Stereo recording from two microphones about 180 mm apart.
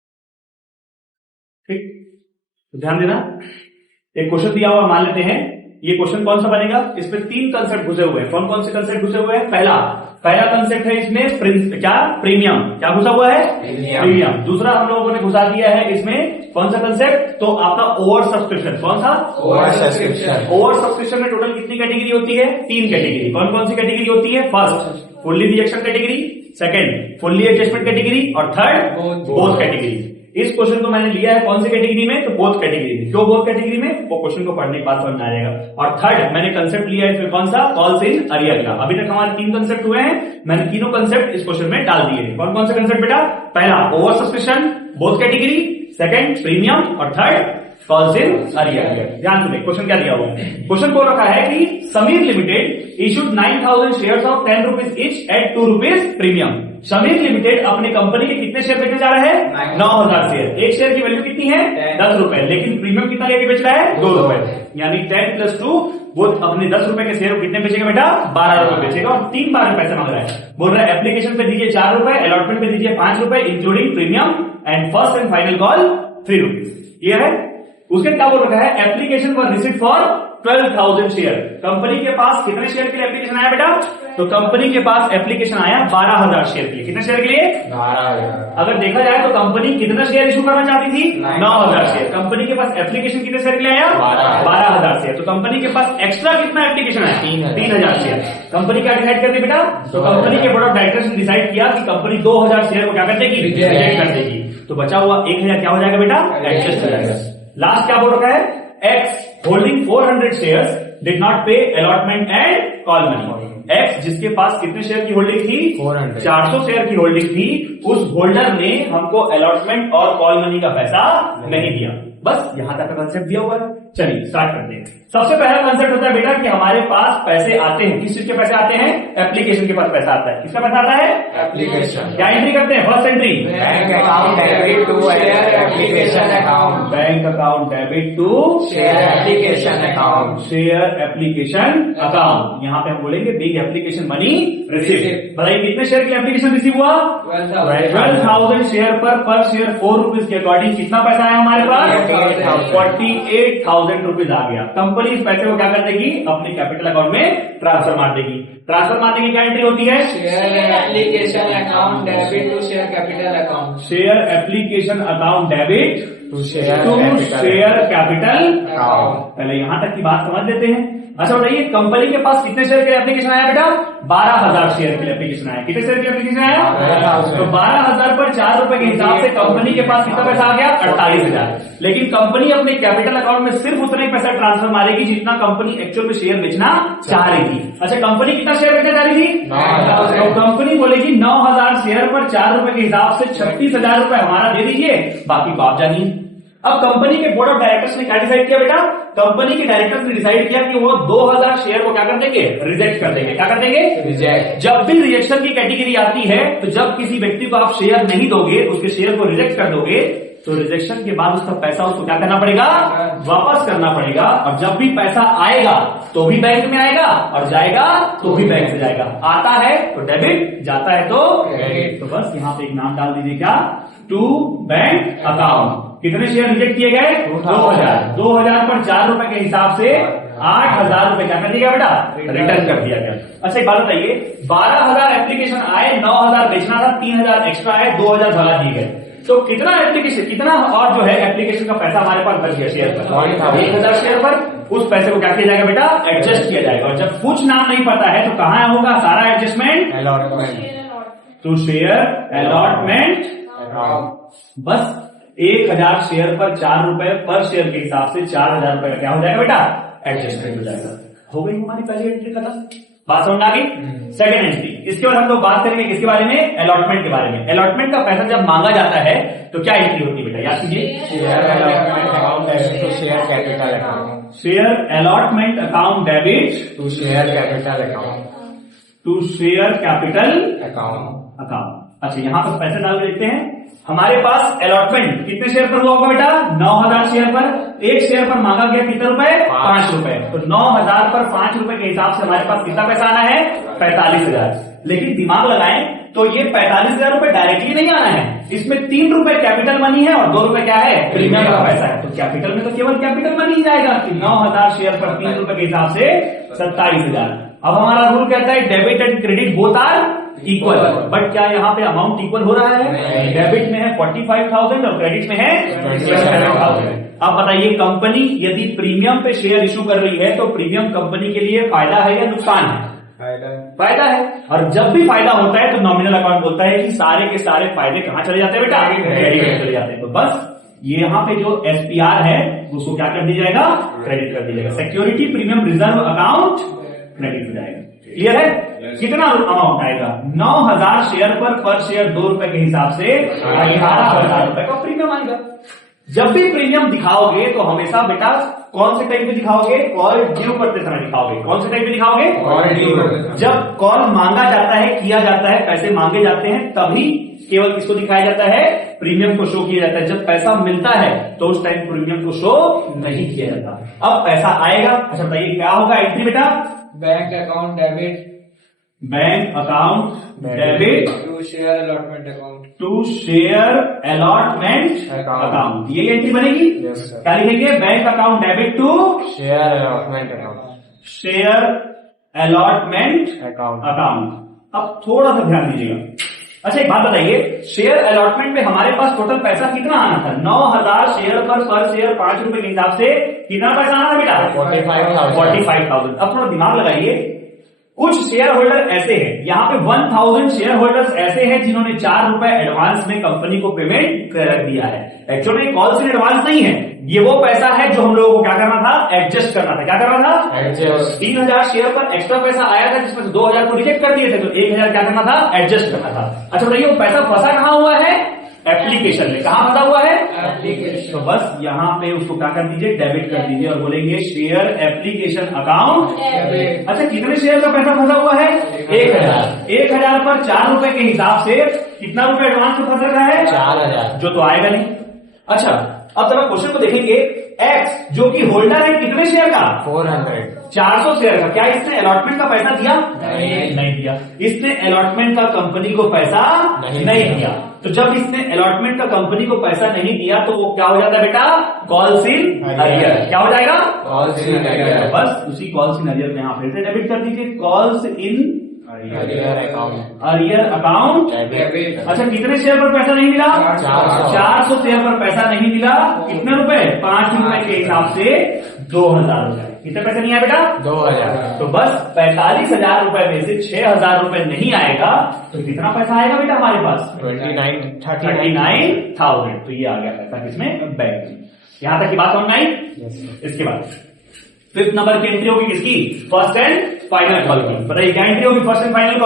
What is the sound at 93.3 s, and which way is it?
A man's voice, centre (ahead or behind).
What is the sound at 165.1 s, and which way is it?
A man's voice, centre (ahead or behind).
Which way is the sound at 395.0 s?
Centre (ahead or behind).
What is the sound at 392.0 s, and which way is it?
A man's voice, centre (ahead or behind).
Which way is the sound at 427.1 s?
Centre (ahead or behind).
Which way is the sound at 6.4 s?
Centre (ahead or behind).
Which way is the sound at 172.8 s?
20° left (ahead or behind).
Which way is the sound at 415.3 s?
Centre (ahead or behind).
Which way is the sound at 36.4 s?
Centre (ahead or behind).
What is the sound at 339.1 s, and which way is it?
A man's voice, centre (ahead or behind).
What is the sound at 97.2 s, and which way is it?
A woman's voice, 25° right (ahead or behind).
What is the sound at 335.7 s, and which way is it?
A man's voice, centre (ahead or behind).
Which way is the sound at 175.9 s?
Centre (ahead or behind).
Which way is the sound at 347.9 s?
20° left (ahead or behind).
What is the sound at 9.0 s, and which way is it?
A man's voice, centre (ahead or behind).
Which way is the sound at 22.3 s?
Centre (ahead or behind).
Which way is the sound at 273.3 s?
25° right (ahead or behind).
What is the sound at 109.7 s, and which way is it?
A man's voice, centre (ahead or behind).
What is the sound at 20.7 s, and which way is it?
A man's voice, 15° right (ahead or behind).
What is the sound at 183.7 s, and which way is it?
A man's voice, 20° left (ahead or behind).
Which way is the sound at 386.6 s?
Centre (ahead or behind).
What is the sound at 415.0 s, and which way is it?
A woman's voice, 20° left (ahead or behind).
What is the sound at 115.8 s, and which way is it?
A man's voice, 15° right (ahead or behind).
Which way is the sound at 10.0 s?
Centre (ahead or behind).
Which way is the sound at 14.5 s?
Centre (ahead or behind).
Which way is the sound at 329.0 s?
Centre (ahead or behind).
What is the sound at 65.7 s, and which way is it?
A man's voice, centre (ahead or behind).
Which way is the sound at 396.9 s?
Centre (ahead or behind).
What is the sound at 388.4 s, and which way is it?
A man's voice, centre (ahead or behind).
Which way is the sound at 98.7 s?
Centre (ahead or behind).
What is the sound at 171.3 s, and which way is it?
A man's voice, centre (ahead or behind).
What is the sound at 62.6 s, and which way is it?
A man's voice, centre (ahead or behind).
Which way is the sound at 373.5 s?
Centre (ahead or behind).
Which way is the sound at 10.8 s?
Centre (ahead or behind).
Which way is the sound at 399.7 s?
Centre (ahead or behind).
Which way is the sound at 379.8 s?
20° right (ahead or behind).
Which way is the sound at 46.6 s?
Centre (ahead or behind).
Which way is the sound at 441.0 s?
Centre (ahead or behind).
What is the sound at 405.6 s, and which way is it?
A man's voice, centre (ahead or behind).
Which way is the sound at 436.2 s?
Centre (ahead or behind).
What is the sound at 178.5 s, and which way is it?
A man's voice, centre (ahead or behind).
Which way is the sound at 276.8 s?
20° right (ahead or behind).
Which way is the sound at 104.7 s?
Centre (ahead or behind).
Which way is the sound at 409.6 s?
Centre (ahead or behind).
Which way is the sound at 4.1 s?
Centre (ahead or behind).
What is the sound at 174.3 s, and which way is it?
A man's voice, centre (ahead or behind).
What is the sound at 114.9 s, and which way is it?
A man's voice, centre (ahead or behind).